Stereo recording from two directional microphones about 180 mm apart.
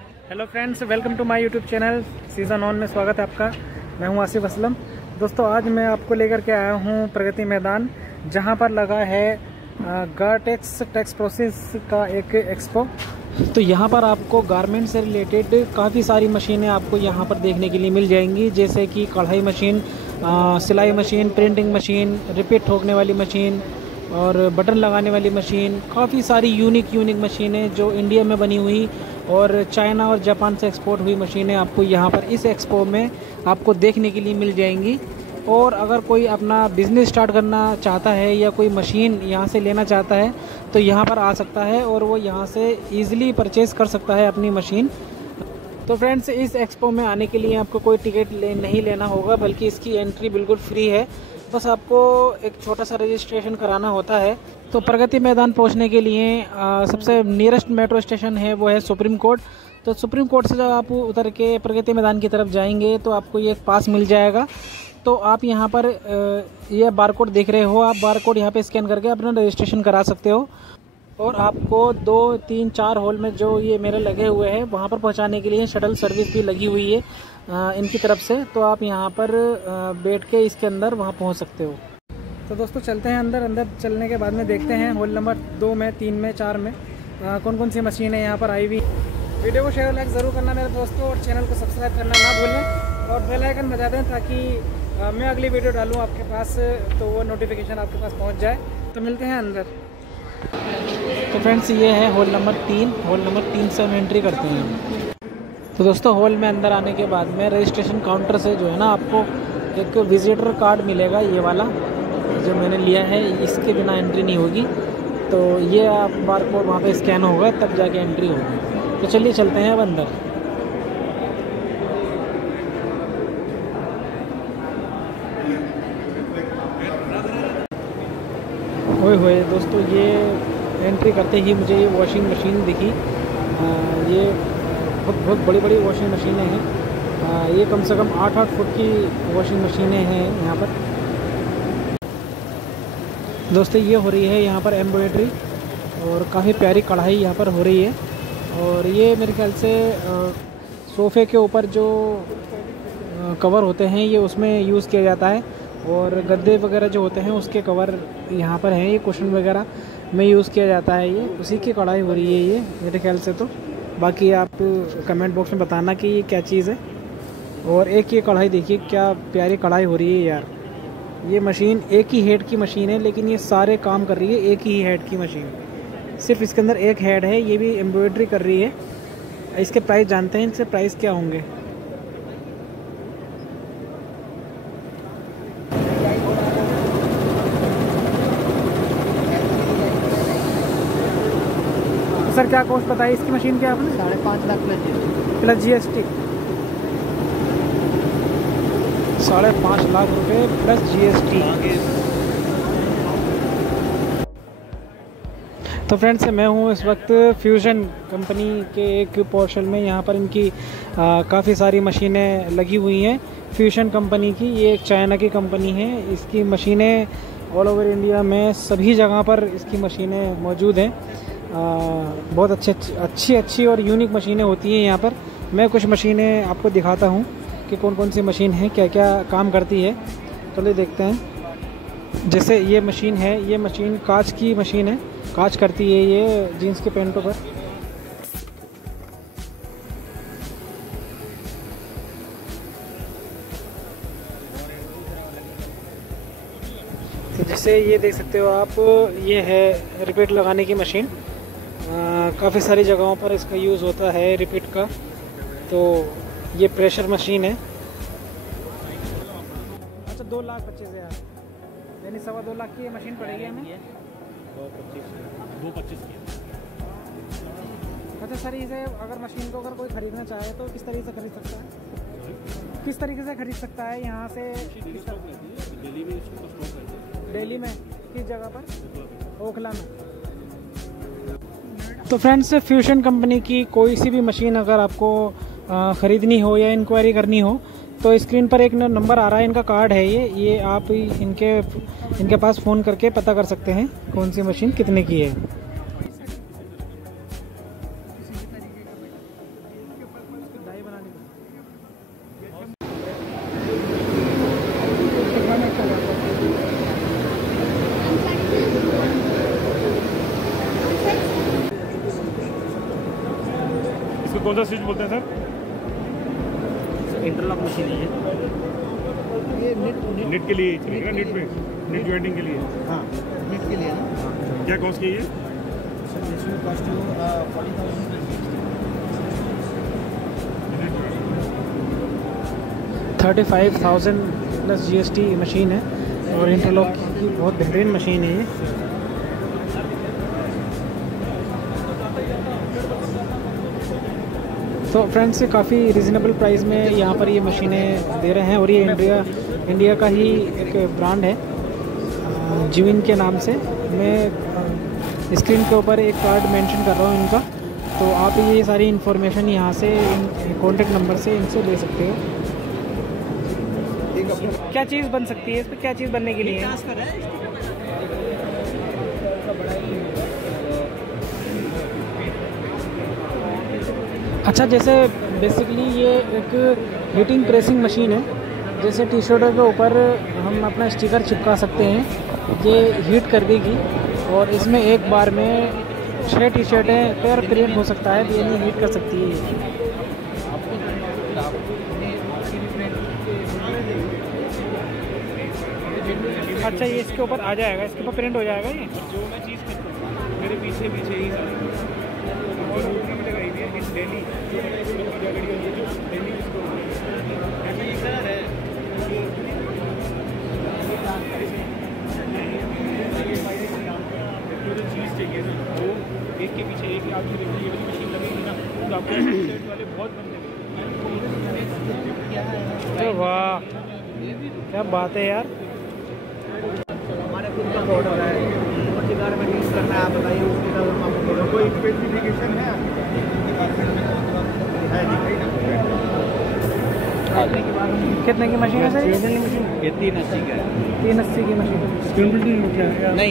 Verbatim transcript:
Hello friends, welcome to my YouTube channel season one में स्वागत है आपका। मैं हूं आसिफ असलम। दोस्तों, आज मैं आपको लेकर के आया हूं प्रगति मैदान, जहां पर लगा है गारटेक्स टेक्स प्रोसेस का एक एक्सपो। तो यहां पर आपको गारमेंट से रिलेटेड काफ़ी सारी मशीनें आपको यहां पर देखने के लिए मिल जाएंगी, जैसे कि कढ़ाई मशीन, सिलाई मशीन, प्रिंटिंग मशीन, रिपीट ठोकने वाली मशीन और बटन लगाने वाली मशीन। काफ़ी सारी यूनिक यूनिक मशीनें जो इंडिया में बनी हुई और चाइना और जापान से एक्सपोर्ट हुई मशीनें आपको यहाँ पर इस एक्सपो में आपको देखने के लिए मिल जाएंगी। और अगर कोई अपना बिज़नेस स्टार्ट करना चाहता है या कोई मशीन यहाँ से लेना चाहता है तो यहाँ पर आ सकता है और वो यहाँ से ईज़िली परचेज़ कर सकता है अपनी मशीन। तो फ्रेंड्स, इस एक्सपो में आने के लिए आपको कोई टिकट ले नहीं लेना होगा, बल्कि इसकी एंट्री बिल्कुल फ्री है। बस आपको एक छोटा सा रजिस्ट्रेशन कराना होता है। तो प्रगति मैदान पहुंचने के लिए आ, सबसे नियरेस्ट मेट्रो स्टेशन है वो है सुप्रीम कोर्ट। तो सुप्रीम कोर्ट से जब आप उतर के प्रगति मैदान की तरफ जाएंगे तो आपको ये एक पास मिल जाएगा। तो आप यहाँ पर ये बारकोड देख रहे हो, आप बारकोड यहाँ पे स्कैन करके अपना रजिस्ट्रेशन करा सकते हो। और आपको दो तीन चार हॉल में जो ये मेरे लगे हुए हैं वहाँ पर पहुँचाने के लिए शटल सर्विस भी लगी हुई है आ, इनकी तरफ से। तो आप यहाँ पर आ, बैठ के इसके अंदर वहाँ पहुँच सकते हो। तो दोस्तों, चलते हैं अंदर। अंदर चलने के बाद में देखते हैं हॉल नंबर दो में, तीन में, चार में आ, कौन कौन सी मशीनें यहाँ पर आई हुई। वीडियो को शेयर और लाइक ज़रूर करना मेरे दोस्तों, और चैनल को सब्सक्राइब करना ना भूलें और बेल आइकन बजा दें ताकि आ, मैं अगली वीडियो डालूँ आपके पास तो वो नोटिफिकेशन आपके पास पहुँच जाए। तो मिलते हैं अंदर। तो फ्रेंड्स, ये है हॉल नंबर तीन। हॉल नंबर तीन से हम एंट्री करते हैं। तो दोस्तों, हॉल में अंदर आने के बाद में रजिस्ट्रेशन काउंटर से जो है ना आपको एक विजिटर कार्ड मिलेगा, ये वाला जो मैंने लिया है, इसके बिना एंट्री नहीं होगी। तो ये आप बार कोड वहाँ पे स्कैन होगा तब जाके एंट्री होगी। तो चलिए चलते हैं अब अंदर। ओए होए दोस्तों, ये एंट्री करते ही मुझे ये वॉशिंग मशीन दिखी। आ, ये बहुत बहुत बड़ी बड़ी वॉशिंग मशीनें हैं। आ, ये कम से कम आठ आठ फुट की वॉशिंग मशीनें हैं यहाँ पर। दोस्तों, ये हो रही है यहाँ पर एम्ब्रॉयडरी और काफ़ी प्यारी कढ़ाई यहाँ पर हो रही है। और ये मेरे ख्याल से सोफ़े के ऊपर जो कवर होते हैं ये उसमें यूज़ किया जाता है, और गद्दे वगैरह जो होते हैं उसके कवर यहाँ पर हैं, ये कुशन वगैरह में यूज़ किया जाता है। ये उसी की कढ़ाई हो रही है ये मेरे ख्याल से। तो बाकी आप कमेंट बॉक्स में बताना कि ये क्या चीज़ है। और एक ये कढ़ाई देखिए, क्या प्यारी कढ़ाई हो रही है यार। ये मशीन एक ही हेड की मशीन है, लेकिन ये सारे काम कर रही है एक ही हेड की मशीन। सिर्फ इसके अंदर एक हेड है, ये भी एम्ब्रॉयडरी कर रही है। इसके प्राइस जानते हैं, इनसे प्राइस क्या होंगे। तो सर, क्या कॉस्ट बताई इसकी मशीन की आपने? साढ़े पाँच lakh plus G S T. साढ़े पाँच लाख रुपए प्लस जी एस टी। तो फ्रेंड्स, मैं हूँ इस वक्त फ्यूजन कंपनी के एक पोर्शन में। यहाँ पर इनकी काफ़ी सारी मशीनें लगी हुई हैं फ्यूजन कंपनी की। ये एक चाइना की कंपनी है। इसकी मशीनें ऑल ओवर इंडिया में सभी जगह पर इसकी मशीनें मौजूद हैं। बहुत अच्छे अच्छी अच्छी और यूनिक मशीनें होती हैं यहाँ पर। मैं कुछ मशीनें आपको दिखाता हूँ कि कौन कौन सी मशीन है, क्या क्या काम करती है। चलिए देखते हैं। जैसे ये मशीन है, ये मशीन कांच की मशीन है, कांच करती है ये जीन्स के पैंटों पर। तो जैसे ये देख सकते हो आप, ये है रिपीट लगाने की मशीन। काफ़ी सारी जगहों पर इसका यूज़ होता है रिपीट का। तो ये प्रेशर मशीन है। अच्छा, दो लाख पच्चीस हज़ार यानी सवा दो लाख की मशीन पड़ेगी हमें। दो पच्चीस दो पच्चीस की। अच्छा सर, इसे अगर मशीन को अगर कोई ख़रीदना चाहे तो किस तरीके से खरीद सकता है? किस तरीके से खरीद सकता है यहाँ से? दिल्ली में इसको स्टॉक करते हैं। दिल्ली में किस जगह पर? ओखला में। तो फ्रेंड्स, फ्यूशन कंपनी की कोई सी भी मशीन अगर आपको ख़रीदनी हो या इंक्वायरी करनी हो तो स्क्रीन पर एक नंबर आ रहा है, इनका कार्ड है ये ये आप इनके इनके पास फ़ोन करके पता कर सकते हैं कौन सी मशीन कितने की है। इसको कौन सा स्विच बोलते हैं सर? इंटरलॉक मशीन है ये। नेट, नेट, नेट के लिए चलेगा, नेट पे नेट ज्वाइंटिंग के लिए। हाँ, नेट के लिए ना। क्या कॉस्ट की है? Sir this will cost you forty thousand. Thirty five thousand plus GST machine है और इंटरलॉक की बहुत बेहतरीन मशीन है ये। तो फ्रेंड्स, काफ़ी रिजनेबल प्राइस में यहाँ पर ये मशीनें दे रहे हैं और ये इंडिया इंडिया का ही एक ब्रांड है जीविन के नाम से। मैं स्क्रीन के ऊपर एक कार्ड मेंशन कर रहा हूँ इनका, तो आप ये सारी इन्फॉर्मेशन यहाँ से कॉन्टेक्ट नंबर से इनसे ले सकते हो। क्या चीज़ बन सकती है इस पर? क्या चीज़ बनने के लिए? अच्छा, जैसे बेसिकली ये एक हीटिंग प्रेसिंग मशीन है। जैसे टी शर्टों के ऊपर हम अपना स्टिकर चिपका सकते हैं, ये हीट कर देगी और इसमें एक बार में छः टी शर्टें पेयर प्रिंट हो सकता है, यानी हीट कर सकती है ये। अच्छा, ये इसके ऊपर आ जाएगा, इसके ऊपर प्रिंट हो जाएगा ये। जो मैं चीज़ मेरे पीछे पीछे ही डेली चीज़ चाहिए वो एक के पीछे एक आपकी देखिए मशीन लगेगी ना, तो आपको सेट वाले बहुत बनते हैं। वाह, क्या बात है यार। हमारे खुद का ऑर्डर है, कौन सी कार में यूज़ करना है आप बताइए, उसके साथ हम आपको कोई स्पेसिफिकेशन है? कितने की मशीन है सर? ये तीन अस्सी का है। तीन अस्सी की मशीन। नहीं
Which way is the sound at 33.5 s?
50° right (ahead or behind).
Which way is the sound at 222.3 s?
20° right (ahead or behind).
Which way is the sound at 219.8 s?
20° right (ahead or behind).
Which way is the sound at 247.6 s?
55° right (ahead or behind).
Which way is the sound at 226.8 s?
35° right (ahead or behind).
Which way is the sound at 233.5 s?
35° right (ahead or behind).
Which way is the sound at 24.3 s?
40° right (ahead or behind).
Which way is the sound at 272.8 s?
20° left (ahead or behind).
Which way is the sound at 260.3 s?
30° left (ahead or behind).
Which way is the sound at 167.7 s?
35° right (ahead or behind).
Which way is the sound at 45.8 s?
45° right (ahead or behind).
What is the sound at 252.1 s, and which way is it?
Speech, 45° right (ahead or behind).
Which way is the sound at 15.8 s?
35° right (ahead or behind).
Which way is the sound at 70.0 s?
35° right (ahead or behind).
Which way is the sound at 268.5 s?
10° left (ahead or behind).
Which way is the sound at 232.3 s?
50° right (ahead or behind).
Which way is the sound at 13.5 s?
35° right (ahead or behind).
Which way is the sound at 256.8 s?
35° right (ahead or behind).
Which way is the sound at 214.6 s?
35° right (ahead or behind).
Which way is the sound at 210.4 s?
35° right (ahead or behind).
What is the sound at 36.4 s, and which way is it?
Speech, 45° right (ahead or behind).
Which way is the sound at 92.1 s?
Centre (ahead or behind).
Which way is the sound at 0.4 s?
5° left (ahead or behind).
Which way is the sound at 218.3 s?
30° right (ahead or behind).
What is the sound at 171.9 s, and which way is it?
A woman's voice, 35° right (ahead or behind).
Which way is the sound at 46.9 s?
40° right (ahead or behind).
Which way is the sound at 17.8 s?
35° right (ahead or behind).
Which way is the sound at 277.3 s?
20° left (ahead or behind).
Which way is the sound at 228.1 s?
30° right (ahead or behind).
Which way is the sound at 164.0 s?
35° right (ahead or behind).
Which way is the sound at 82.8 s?
10° left (ahead or behind).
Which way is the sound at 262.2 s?
10° left (ahead or behind).